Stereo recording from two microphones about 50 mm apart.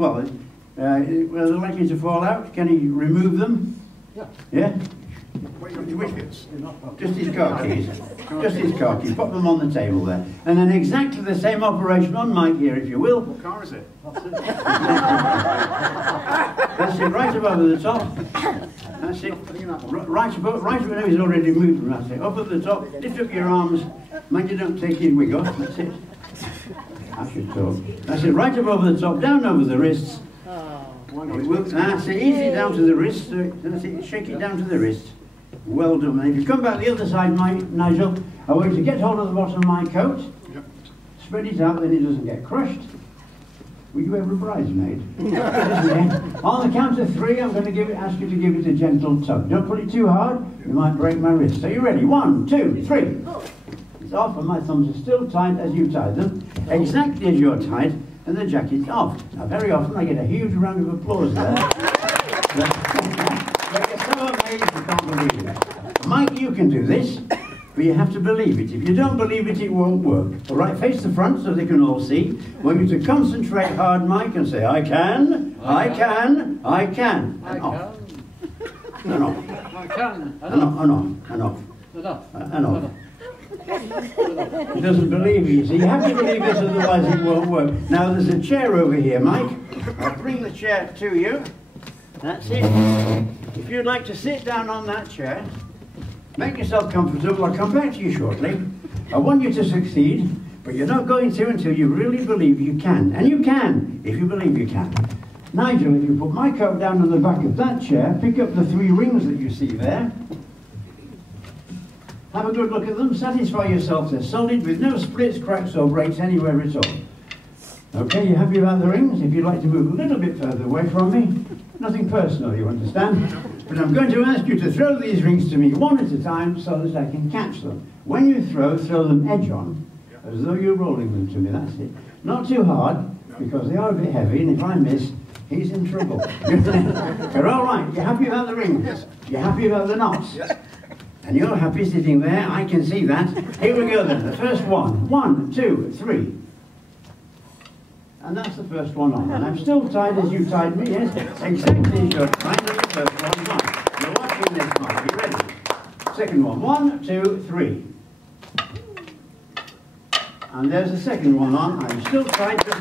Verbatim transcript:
Well, uh, well, they're likely to fall out. Can he remove them? Yeah. Yeah? What are your whiskets? Just his car keys. Just his car keys. Pop them on the table there. And then exactly the same operation on Mike here, if you will. What car is it? That's it, right above at the top. That's it. Right above, right above, he's already moved them. That's it. Up at the top, lift up your arms. Mind you don't take your wig off. That's it. I should talk. That's it, right above the top, down over the wrists. Will, that's it, easy down to the wrist. That's it, shake it down to the wrist. Well done. And if you come back the other side, Nigel, I want you to get hold of the bottom of my coat. Yep. Spread it out, then it doesn't get crushed. Were you ever a bridesmaid? On the count of three, I'm going to give it, ask you to give it a gentle tug. Don't put it too hard, you might break my wrist. So you ready? One, two, three. It's off, and my thumbs are still tight as you tied them, exactly as you're tied, and the jacket's off. Now, very often I get a huge round of applause there. But you're so amazed you can't believe it. Mike, you can do this, but you have to believe it. If you don't believe it, it won't work. All right, face the front so they can all see. I want you to concentrate hard, Mike, and say, I can, I can, I can, and off. And off. I can. And off, and off, and off. And off. He doesn't believe it. So you have to believe this, otherwise it won't work. Now there's a chair over here, Mike. I'll bring the chair to you. That's it. If you'd like to sit down on that chair, make yourself comfortable. I'll come back to you shortly. I want you to succeed, but you're not going to until you really believe you can. And you can, if you believe you can. Nigel, if you put my coat down on the back of that chair, pick up the three rings that you see there. Have a good look at them, satisfy yourself they're solid with no splits, cracks or breaks anywhere at all. Okay, you happy about the rings? If you'd like to move a little bit further away from me, nothing personal, you understand? But I'm going to ask you to throw these rings to me one at a time so that I can catch them. When you throw, throw them edge on, as though you're rolling them to me, that's it. Not too hard, because they are a bit heavy, and if I miss, he's in trouble. You're all right, you happy about the rings? Yes. You're happy about the knots? Yes. And you're happy sitting there, I can see that. Here we go then, the first one. One, two, three. And that's the first one on. And I'm still tied as you tied me, yes? Exactly as you're tied, that's the first one on. You're watching this, Mark, you ready? Second one. One, two, three. And there's the second one on. I'm still tied just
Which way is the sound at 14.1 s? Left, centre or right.
Right.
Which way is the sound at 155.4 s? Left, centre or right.
Right.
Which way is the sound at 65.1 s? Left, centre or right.
Right.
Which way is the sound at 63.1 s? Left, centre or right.
Right.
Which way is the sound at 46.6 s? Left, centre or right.
Centre.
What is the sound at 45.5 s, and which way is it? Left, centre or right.
Speech, right.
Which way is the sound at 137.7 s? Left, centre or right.
Centre.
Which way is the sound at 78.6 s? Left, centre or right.
Right.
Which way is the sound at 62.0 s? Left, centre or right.
Right.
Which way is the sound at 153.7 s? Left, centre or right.
Right.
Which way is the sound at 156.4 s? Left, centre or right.
Centre.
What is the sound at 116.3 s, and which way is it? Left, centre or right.
A man's voice, centre.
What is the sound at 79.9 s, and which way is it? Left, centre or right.
Speech, centre.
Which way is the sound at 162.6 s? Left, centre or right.
Right.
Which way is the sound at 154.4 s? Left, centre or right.
Right.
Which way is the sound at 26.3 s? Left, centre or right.
Right.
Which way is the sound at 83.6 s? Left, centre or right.
Right.